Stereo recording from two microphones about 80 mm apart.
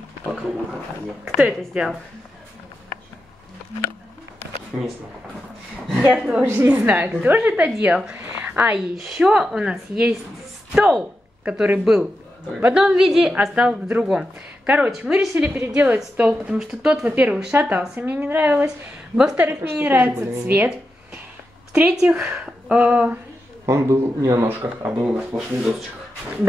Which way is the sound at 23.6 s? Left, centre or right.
Right.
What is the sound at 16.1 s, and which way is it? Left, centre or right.
Speech, centre.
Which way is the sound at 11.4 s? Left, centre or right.
Centre.